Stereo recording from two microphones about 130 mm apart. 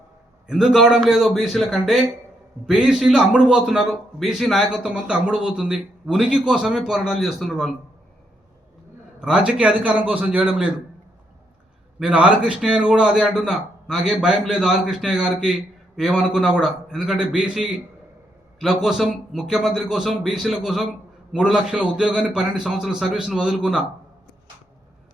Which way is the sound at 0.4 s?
5° right (ahead or behind).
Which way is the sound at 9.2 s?
10° right (ahead or behind).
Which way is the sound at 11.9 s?
5° right (ahead or behind).